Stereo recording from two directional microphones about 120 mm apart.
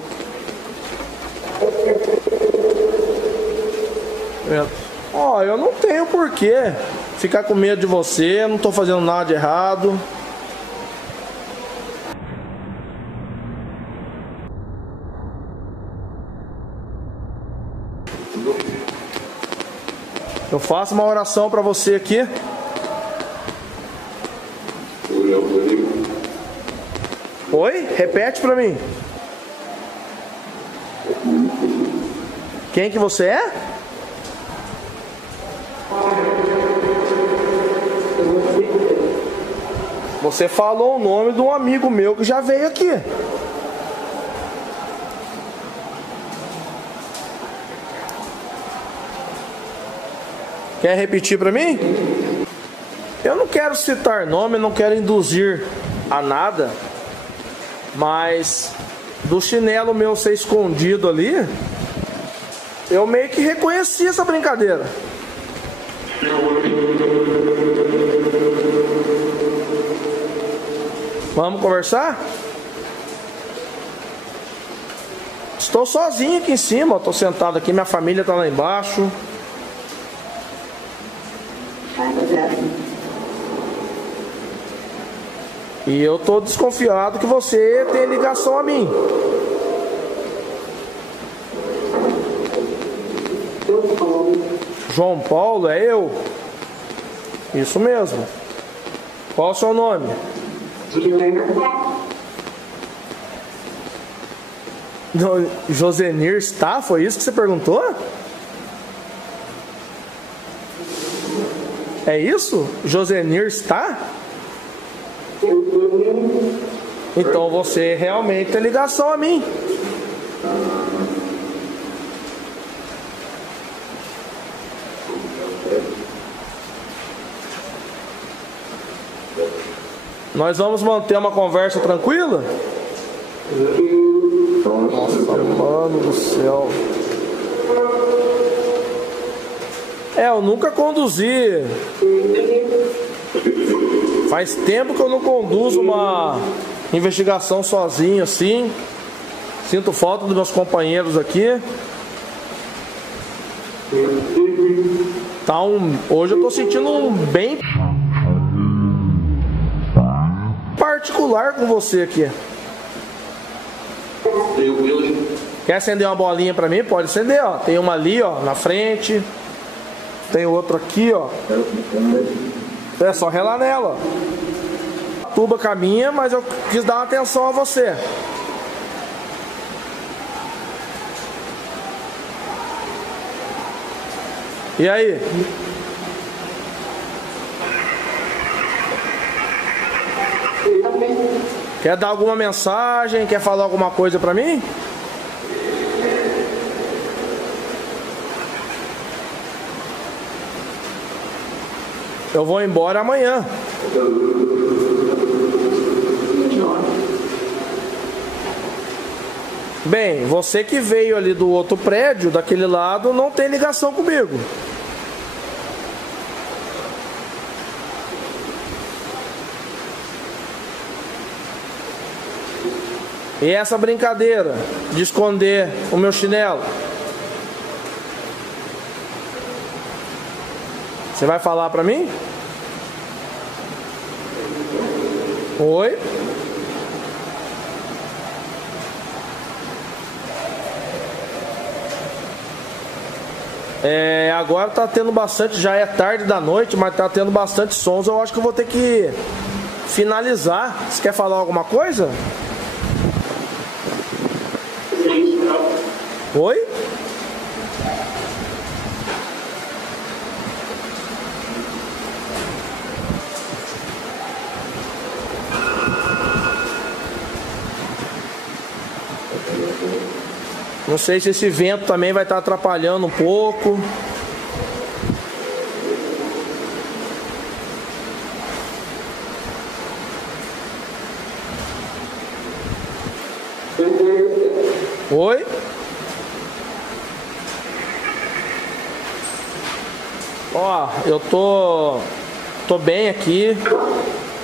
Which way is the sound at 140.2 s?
10° right (ahead or behind).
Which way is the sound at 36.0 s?
45° right (ahead or behind).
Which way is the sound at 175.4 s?
15° right (ahead or behind).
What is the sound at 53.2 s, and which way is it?
Speech, 10° right (ahead or behind).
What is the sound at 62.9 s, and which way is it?
Speech, 15° right (ahead or behind).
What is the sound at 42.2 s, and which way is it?
Speech, 25° right (ahead or behind).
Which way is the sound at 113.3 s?
15° right (ahead or behind).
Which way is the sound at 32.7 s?
10° right (ahead or behind).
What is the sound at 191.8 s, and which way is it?
A man's voice, 15° right (ahead or behind).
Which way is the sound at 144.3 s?
20° right (ahead or behind).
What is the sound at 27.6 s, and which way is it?
Speech, 5° right (ahead or behind).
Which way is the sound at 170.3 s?
20° right (ahead or behind).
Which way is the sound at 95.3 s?
15° right (ahead or behind).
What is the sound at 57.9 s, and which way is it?
Speech, 15° right (ahead or behind).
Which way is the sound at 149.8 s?
15° right (ahead or behind).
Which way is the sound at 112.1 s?
15° right (ahead or behind).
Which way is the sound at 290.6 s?
10° right (ahead or behind).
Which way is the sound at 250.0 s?
25° right (ahead or behind).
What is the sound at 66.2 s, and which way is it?
Music, 40° right (ahead or behind).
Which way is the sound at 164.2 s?
40° right (ahead or behind).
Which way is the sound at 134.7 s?
45° right (ahead or behind).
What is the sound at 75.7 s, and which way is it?
Speech, 10° right (ahead or behind).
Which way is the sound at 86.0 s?
10° right (ahead or behind).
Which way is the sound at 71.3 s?
15° right (ahead or behind).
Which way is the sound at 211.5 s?
10° right (ahead or behind).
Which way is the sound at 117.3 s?
20° right (ahead or behind).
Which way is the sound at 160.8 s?
10° right (ahead or behind).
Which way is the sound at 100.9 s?
45° right (ahead or behind).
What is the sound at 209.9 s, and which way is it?
Speech, 15° right (ahead or behind).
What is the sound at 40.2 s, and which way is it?
Speech, 15° right (ahead or behind).